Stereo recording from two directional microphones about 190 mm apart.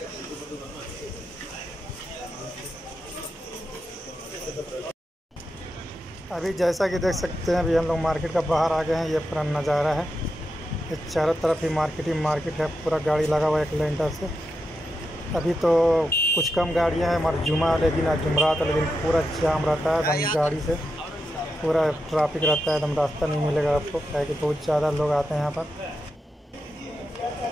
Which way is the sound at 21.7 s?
Centre (ahead or behind).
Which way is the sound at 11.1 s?
Centre (ahead or behind).